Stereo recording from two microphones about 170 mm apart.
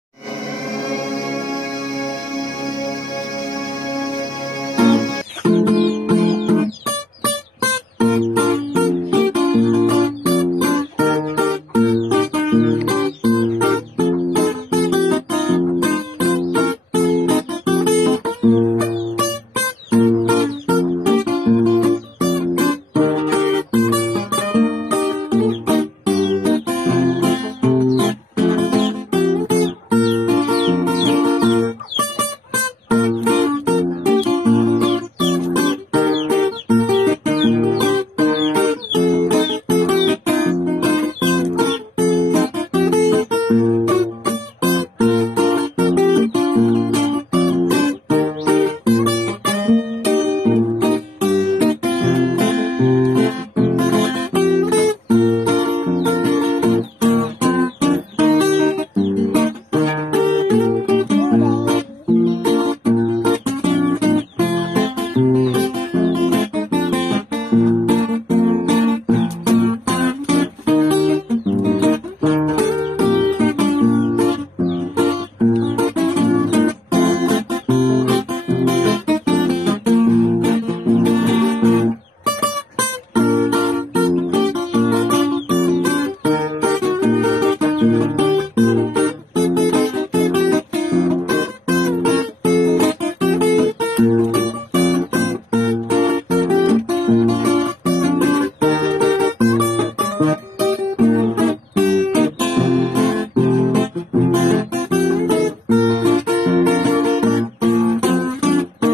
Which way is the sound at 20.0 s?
25° right (ahead or behind).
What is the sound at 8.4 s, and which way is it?
Music, 30° right (ahead or behind).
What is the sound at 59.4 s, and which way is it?
Music, 25° right (ahead or behind).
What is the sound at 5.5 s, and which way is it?
Music, 35° right (ahead or behind).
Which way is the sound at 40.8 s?
25° right (ahead or behind).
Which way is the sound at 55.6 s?
30° right (ahead or behind).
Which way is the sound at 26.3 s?
30° right (ahead or behind).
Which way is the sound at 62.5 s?
35° right (ahead or behind).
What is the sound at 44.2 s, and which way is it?
Music, 25° right (ahead or behind).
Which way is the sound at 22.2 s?
30° right (ahead or behind).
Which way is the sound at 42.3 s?
45° right (ahead or behind).